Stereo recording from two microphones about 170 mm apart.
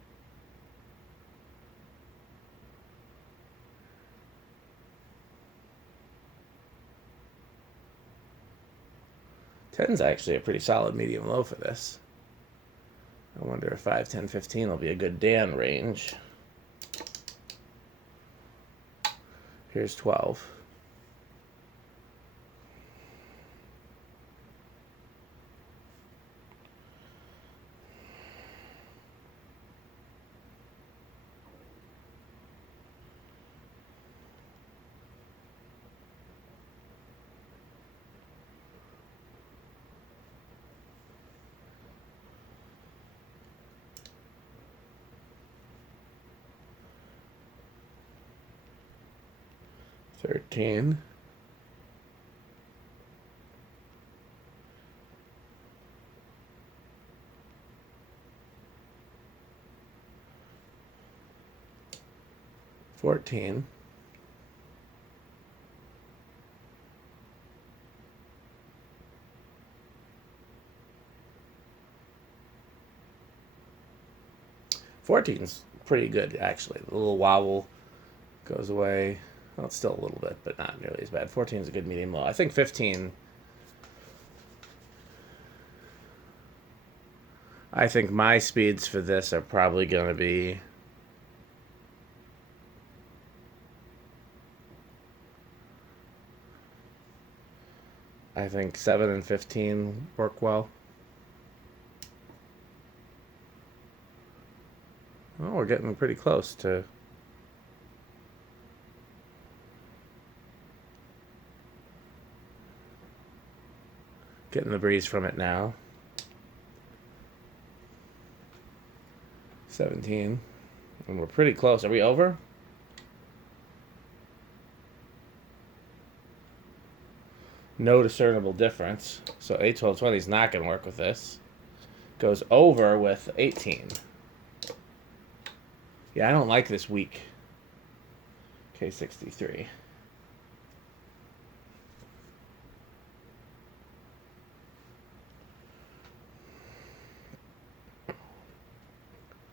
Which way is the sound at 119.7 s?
50° right (ahead or behind).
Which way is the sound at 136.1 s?
45° right (ahead or behind).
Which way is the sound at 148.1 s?
25° right (ahead or behind).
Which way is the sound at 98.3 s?
20° right (ahead or behind).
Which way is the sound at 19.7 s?
20° right (ahead or behind).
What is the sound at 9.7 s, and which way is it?
Speech, 20° right (ahead or behind).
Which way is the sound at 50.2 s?
25° right (ahead or behind).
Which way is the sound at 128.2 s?
45° right (ahead or behind).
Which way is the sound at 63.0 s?
15° right (ahead or behind).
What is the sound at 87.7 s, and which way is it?
Speech, 10° right (ahead or behind).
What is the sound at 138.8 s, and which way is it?
Speech, 60° right (ahead or behind).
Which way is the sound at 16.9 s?
80° right.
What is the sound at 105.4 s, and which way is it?
Speech, 15° right (ahead or behind).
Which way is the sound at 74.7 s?
20° right (ahead or behind).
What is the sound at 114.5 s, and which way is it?
Speech, 15° right (ahead or behind).